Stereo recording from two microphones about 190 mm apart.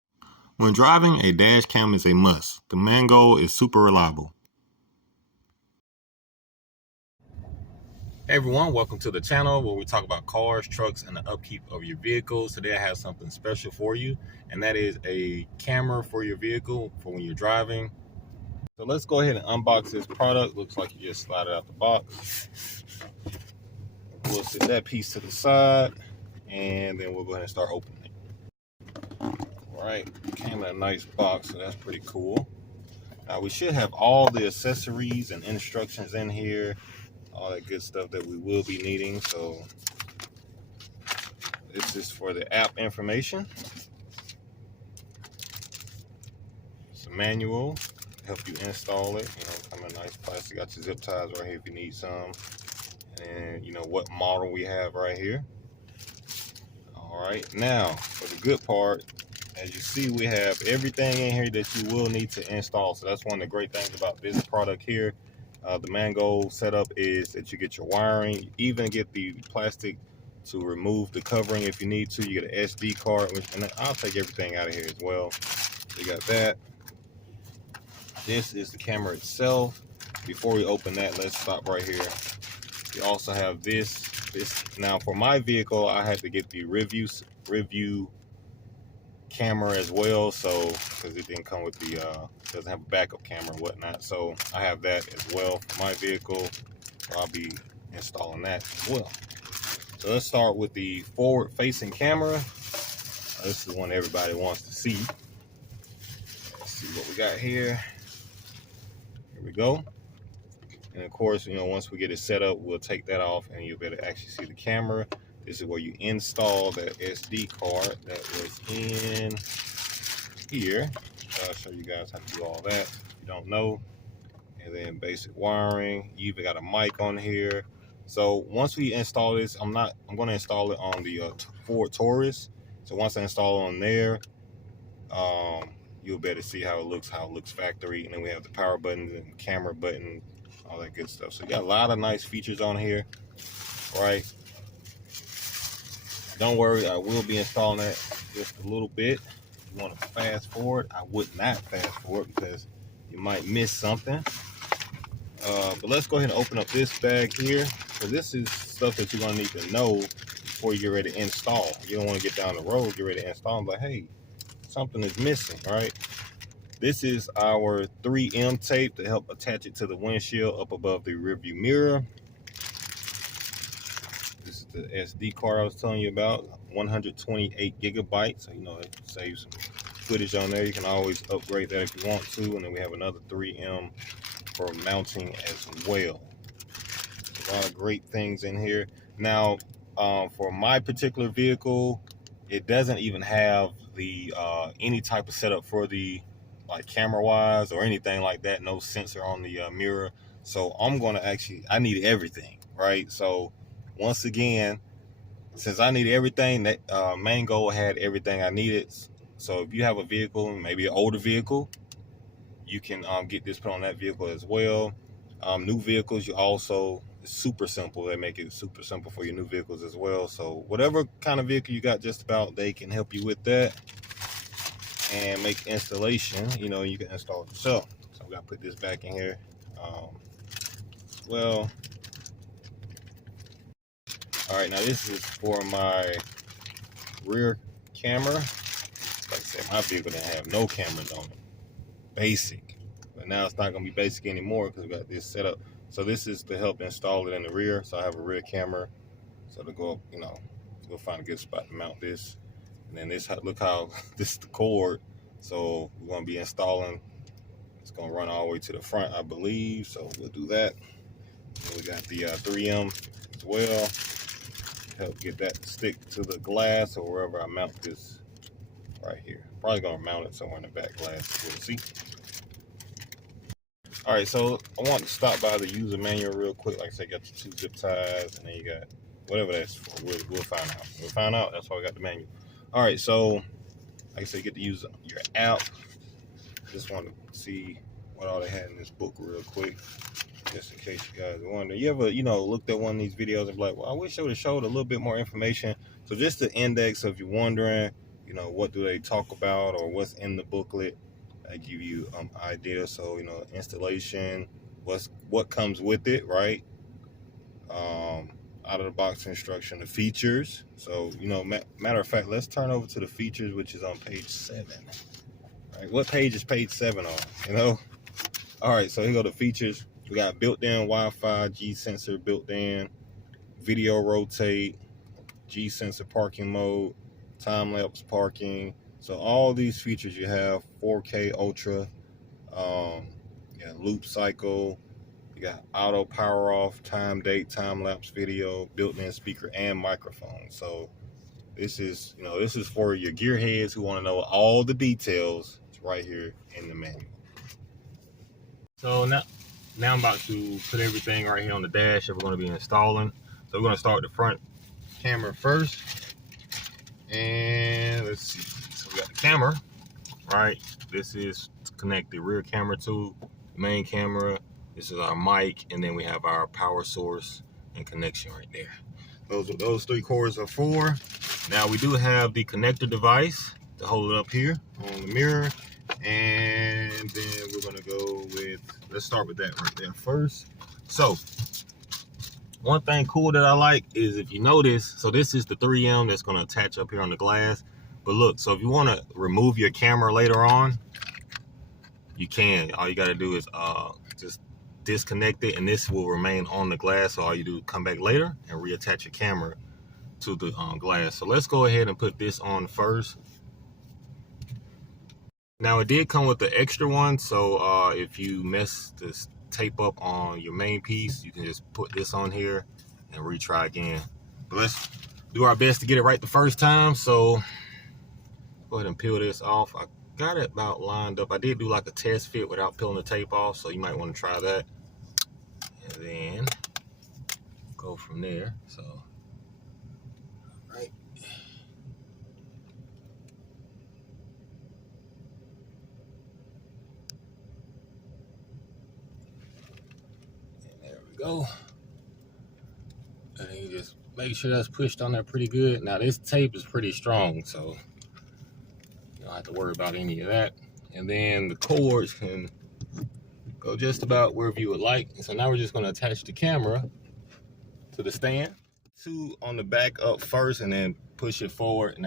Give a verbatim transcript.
When driving, a dash cam is a must. The Mango is super reliable. Hey everyone, welcome to the channel where we talk about cars, trucks, and the upkeep of your vehicles. Today I have something special for you, and that is a camera for your vehicle for when you're driving. So let's go ahead and unbox this product. Looks like you just slide it out the box. We'll set that piece to the side, and then we'll go ahead and start opening it. All right, it came in a nice box, so that's pretty cool. Now we should have all the accessories and instructions in here, all that good stuff that we will be needing. So this is for the app information. It's a manual to help you install it. You know, come in nice plastic. Got your zip ties right here if you need some. And you know what model we have right here. All right, now for the good part, as you see, we have everything in here that you will need to install. So that's one of the great things about this product here. Uh, the Mango setup is that you get your wiring, you even get the plastic to remove the covering if you need to. You get an S D card, which, and I'll take everything out of here as well. You got that. This is the camera itself. Before we open that, let's stop right here. You also have this. This now for my vehicle, I had to get the review review camera as well, so because it didn't come with the uh doesn't have a backup camera and whatnot, so I have that as well for my vehicle. I'll be installing that as well. So let's start with the forward facing camera. Uh, this is one everybody wants to see. Let's see what we got here. Here we go. And of course, you know, once we get it set up, we'll take that off and you'll be able to actually see the camera. This is where you install that S D card that was in here. I'll show you guys how to do all that if you don't know. And then basic wiring. You even got a mic on here. So once we install this, I'm not. I'm going to install it on the uh, Ford Taurus. So once I install it on there, um, you'll be able to see how it looks, how it looks factory. And then we have the power button and camera button, all that good stuff. So you got a lot of nice features on here, right? Don't worry, I will be installing that just a little bit. If you want to fast forward, I would not fast forward because you might miss something. Uh, but let's go ahead and open up this bag here. So this is stuff that you're going to need to know before you get ready to install. You don't want to get down the road, get ready to install, and be like, hey, something is missing, right? This is our three M tape to help attach it to the windshield up above the rearview mirror. This is the S D card I was telling you about, one hundred twenty-eight gigabytes. So, you know, it saves some footage on there. You can always upgrade that if you want to. And then we have another three M for mounting as well. A lot of great things in here. Now, um, for my particular vehicle, it doesn't even have the uh, any type of setup for the like camera wise or anything like that. No sensor on the uh, mirror. So I'm going to actually, I need everything, right? So once again, since I need everything, that uh, Mango had everything I needed. So if you have a vehicle, maybe an older vehicle, you can um, get this put on that vehicle as well. Um, new vehicles, you also, it's super simple. They make it super simple for your new vehicles as well. So whatever kind of vehicle you got, just about, they can help you with that and make installation. You know, you can install it yourself. So we got to put this back in here. Um, well, All right, now this is for my rear camera. Like I said, my vehicle didn't have no cameras on it. Basic. But now it's not gonna be basic anymore because we got this set up. So this is to help install it in the rear. So I have a rear camera. So to go up, you know, we'll find a good spot to mount this. And then this, look how this is the cord. So we're gonna be installing, it's gonna run all the way to the front, I believe. So we'll do that. And we got the uh, three M as well. Help get that to stick to the glass or wherever I mount this right here. Probably gonna mount it somewhere in the back glass. We'll see. All right, so I want to stop by the user manual real quick. Like I said, you got your two zip ties, and then you got whatever that's for. We'll, we'll find out. We'll find out. That's why we got the manual. All right, so like I said, you get to use your app. Just want to see what all they had in this book real quick, just in case you guys wonder. You ever, you know, looked at one of these videos and be like, well, I wish I would have showed a little bit more information. So just the index, so if you're wondering, you know, what do they talk about or what's in the booklet, I give you um idea. So, you know, installation, what's what comes with it, right? Um, out of the box instruction, the features. So, you know, ma matter of fact, let's turn over to the features, which is on page seven. All right, what page is page seven on? You know. All right, so here go the features. We got built-in Wi-Fi, G sensor built in, video rotate, G sensor parking mode, time-lapse parking. So all these features you have, four K Ultra, um, yeah, loop cycle, you got auto power off, time date, time-lapse video, built-in speaker and microphone. So this is, you know, this is for your gearheads who want to know all the details. It's right here in the manual. So now, now I'm about to put everything right here on the dash that we're going to be installing. So we're going to start the front camera first. And let's see. So we got the camera, right? This is to connect the rear camera to the main camera. This is our mic, and then we have our power source and connection right there. Those, those three cords are for. Now we do have the connector device to hold it up here on the mirror. And then we're gonna go with, let's start with that right there first. So one thing cool that I like is, if you notice, so this is the three M that's gonna attach up here on the glass. But look, so if you wanna remove your camera later on, you can. All you gotta do is uh, just disconnect it, and this will remain on the glass. So all you do is come back later and reattach your camera to the um, glass. So let's go ahead and put this on first. Now it did come with the extra one, so uh, if you mess this tape up on your main piece, you can just put this on here and retry again. But let's do our best to get it right the first time. So go ahead and peel this off. I got it about lined up. I did do like a test fit without peeling the tape off, so you might want to try that. And then go from there. So, all right. Go, and you just make sure that's pushed on there pretty good. Now this tape is pretty strong, so you don't have to worry about any of that. And then the cords can go just about wherever you would like. So now we're just going to attach the camera to the stand. Two on the back up first, and then push it forward. Now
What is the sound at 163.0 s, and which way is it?
Speech, 35° left (ahead or behind).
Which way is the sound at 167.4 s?
35° left (ahead or behind).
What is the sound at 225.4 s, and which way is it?
Speech, 45° left (ahead or behind).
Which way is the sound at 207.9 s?
45° left (ahead or behind).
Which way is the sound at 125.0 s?
45° left (ahead or behind).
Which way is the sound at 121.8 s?
45° left (ahead or behind).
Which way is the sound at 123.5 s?
40° left (ahead or behind).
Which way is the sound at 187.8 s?
40° left (ahead or behind).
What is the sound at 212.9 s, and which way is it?
Speech, 40° left (ahead or behind).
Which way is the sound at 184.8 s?
50° left (ahead or behind).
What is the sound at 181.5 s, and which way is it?
Speech, 45° left (ahead or behind).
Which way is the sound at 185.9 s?
30° left (ahead or behind).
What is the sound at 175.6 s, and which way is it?
Speech, 50° left (ahead or behind).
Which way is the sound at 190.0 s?
40° left (ahead or behind).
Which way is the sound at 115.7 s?
45° left (ahead or behind).